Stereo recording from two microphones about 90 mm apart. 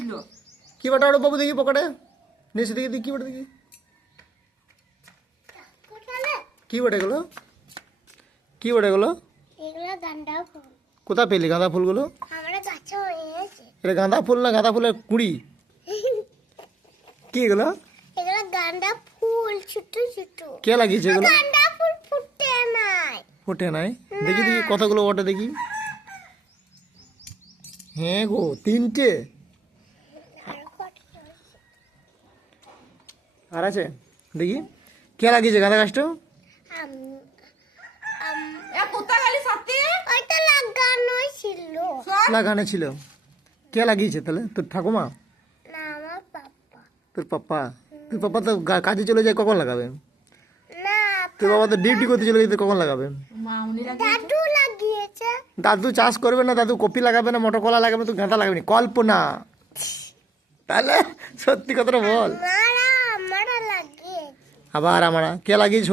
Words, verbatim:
কি বাটা ওটা বাবু দেখি পকেটে নিচে দিকে দেখি কি বাটা দেখি কি বাটা এগুলো কি বাটা এগুলো এগুলো গাঁদা ফুল কোথা পেলি গাঁদা ফুলগুলো আমরা গাছে হয়েছে এটা গাঁদা ফুল না গাঁদা ফুলের কুড়ি কি এগুলো এগুলো গাঁদা ফুল ছোট ছোট কে লাগিয়েছে এগুলো গাঁদা ফুল ফুটে নাই ফুটে নাই দেখি দেখি কতগুলো ওটা দেখি হ্যাঁ গো তিনটে আর আছে দেখি কে লাগিয়েছে গাঁদা গাছটা লাগানো ছিল কে লাগিয়েছে তাহলে তোর ঠাকুমা তোর পাপ্পা তোর পাপ্পা তো কাজে চলে যায় কখন লাগাবে তোর বাবা তো ডিউটি করতে চলে যেতে কখন লাগাবে দাদু চাষ করবে না দাদু কপি লাগাবে না মটর কলা লাগাবে তো গাঁদা লাগাবে কল্পনা তাহলে সত্যি কথাটা বল আবার আমরা কে লাগিয়েছ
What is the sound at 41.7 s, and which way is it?
A child's voice, 35° left (ahead or behind).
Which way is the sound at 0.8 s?
55° left (ahead or behind).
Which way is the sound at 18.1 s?
55° left (ahead or behind).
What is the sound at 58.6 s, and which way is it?
Speech, 40° left (ahead or behind).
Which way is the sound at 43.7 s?
30° left (ahead or behind).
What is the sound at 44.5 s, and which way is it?
Speech, 20° left (ahead or behind).